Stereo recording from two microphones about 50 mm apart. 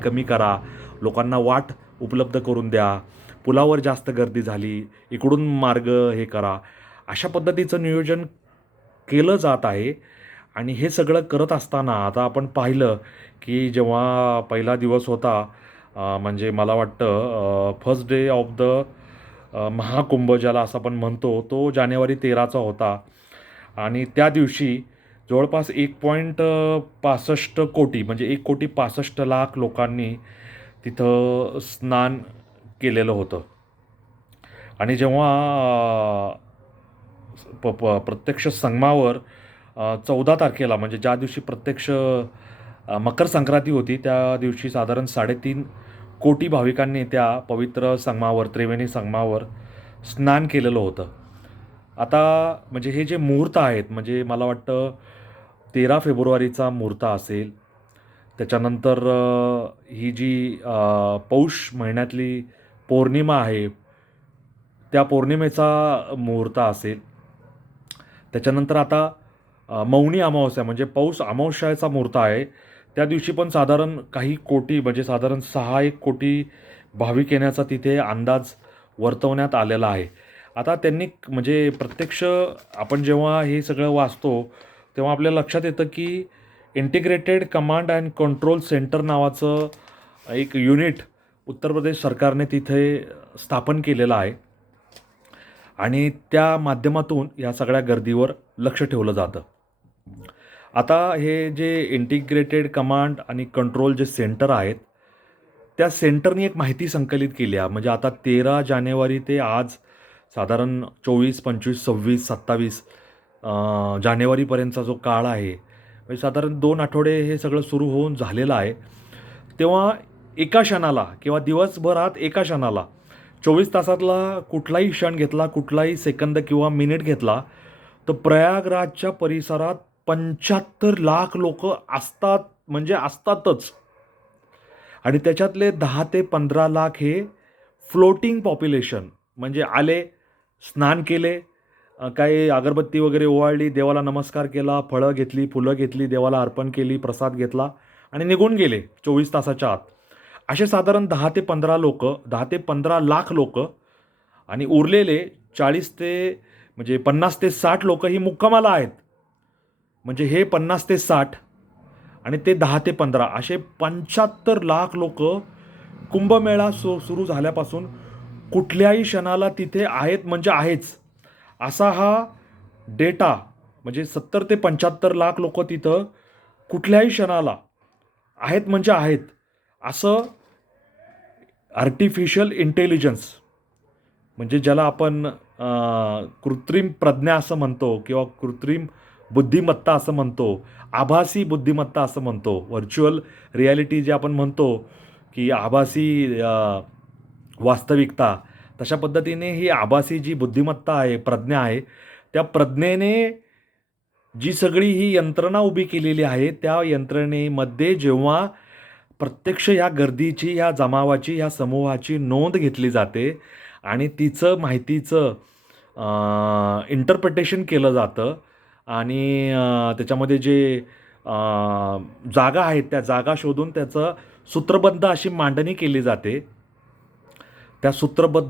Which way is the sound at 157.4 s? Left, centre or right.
Right.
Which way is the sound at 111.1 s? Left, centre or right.
Right.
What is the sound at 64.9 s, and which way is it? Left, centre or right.
Speech, right.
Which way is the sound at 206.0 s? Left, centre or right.
Right.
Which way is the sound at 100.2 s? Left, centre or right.
Right.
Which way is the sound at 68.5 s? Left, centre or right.
Right.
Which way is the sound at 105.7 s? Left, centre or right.
Right.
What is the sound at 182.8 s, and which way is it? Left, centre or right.
Speech, right.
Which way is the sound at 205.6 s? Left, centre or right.
Right.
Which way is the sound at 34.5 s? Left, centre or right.
Right.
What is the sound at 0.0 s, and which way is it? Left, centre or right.
Speech, right.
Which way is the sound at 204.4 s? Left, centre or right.
Right.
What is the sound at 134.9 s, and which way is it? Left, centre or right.
A man's voice, right.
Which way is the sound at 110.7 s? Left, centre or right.
Right.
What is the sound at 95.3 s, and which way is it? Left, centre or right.
Speech, right.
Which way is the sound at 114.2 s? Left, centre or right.
Right.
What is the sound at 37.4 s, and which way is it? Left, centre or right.
Speech, right.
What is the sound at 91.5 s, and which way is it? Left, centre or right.
Speech, right.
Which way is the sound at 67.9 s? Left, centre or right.
Right.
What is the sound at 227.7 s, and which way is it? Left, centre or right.
Speech, right.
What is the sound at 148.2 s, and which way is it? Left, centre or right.
Speech, right.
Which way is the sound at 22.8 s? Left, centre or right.
Right.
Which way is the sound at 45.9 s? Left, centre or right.
Right.